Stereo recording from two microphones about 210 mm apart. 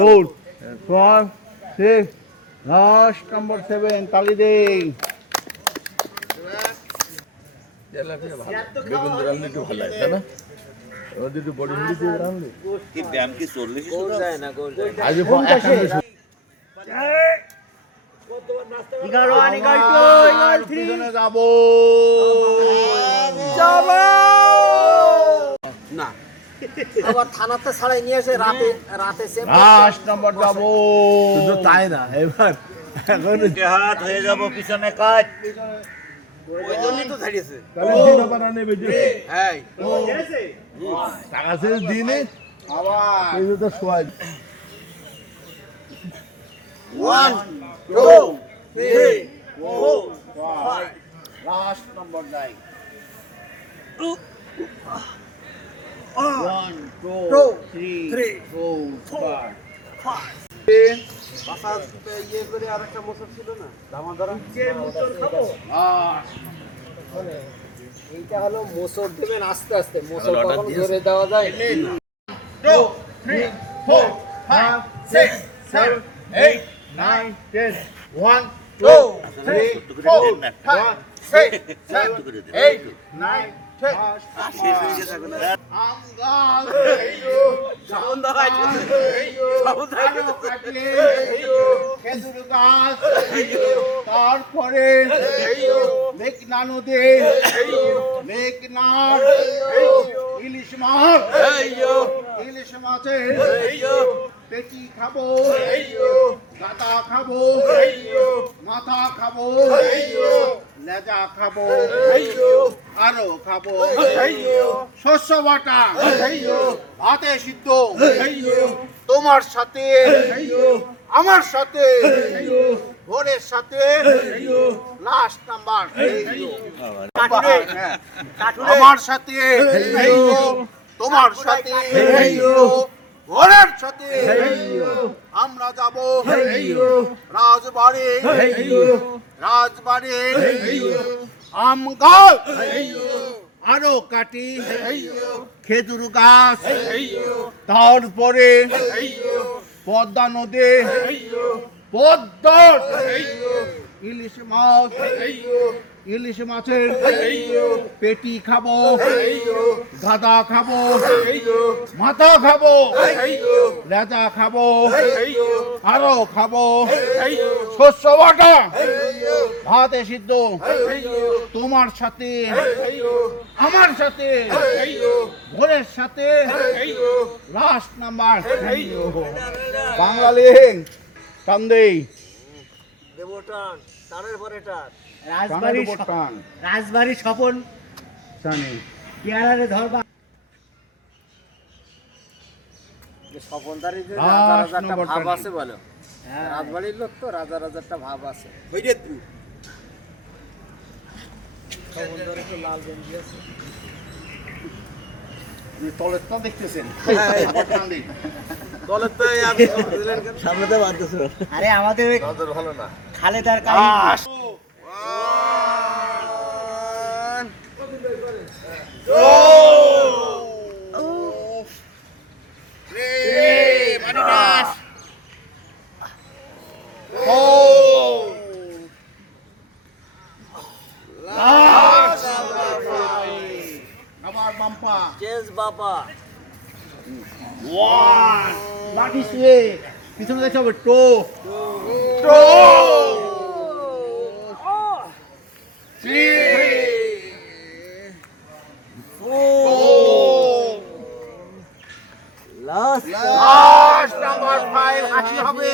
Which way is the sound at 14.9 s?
40° left (ahead or behind).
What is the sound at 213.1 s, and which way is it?
A man's voice, 30° right (ahead or behind).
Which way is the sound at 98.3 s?
30° left (ahead or behind).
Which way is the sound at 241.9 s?
50° left (ahead or behind).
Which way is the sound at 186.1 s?
30° left (ahead or behind).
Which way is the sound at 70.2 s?
55° left (ahead or behind).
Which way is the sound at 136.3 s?
60° right (ahead or behind).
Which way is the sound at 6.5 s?
50° left (ahead or behind).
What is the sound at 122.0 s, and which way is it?
Speech, 50° right (ahead or behind).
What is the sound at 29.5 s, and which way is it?
Speech, 45° left (ahead or behind).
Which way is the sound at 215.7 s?
5° left (ahead or behind).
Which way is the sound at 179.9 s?
30° left (ahead or behind).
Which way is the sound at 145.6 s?
50° left (ahead or behind).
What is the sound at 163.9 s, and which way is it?
A man's voice, 35° left (ahead or behind).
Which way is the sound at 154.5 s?
60° left (ahead or behind).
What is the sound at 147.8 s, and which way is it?
Speech, 40° left (ahead or behind).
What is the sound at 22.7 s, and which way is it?
Speech, 30° left (ahead or behind).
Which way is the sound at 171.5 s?
35° left (ahead or behind).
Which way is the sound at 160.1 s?
45° left (ahead or behind).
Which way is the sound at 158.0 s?
60° left (ahead or behind).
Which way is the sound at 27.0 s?
20° left (ahead or behind).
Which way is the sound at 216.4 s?
5° left (ahead or behind).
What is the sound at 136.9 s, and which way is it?
A man's voice, 15° right (ahead or behind).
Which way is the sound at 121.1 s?
15° right (ahead or behind).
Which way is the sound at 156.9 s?
25° left (ahead or behind).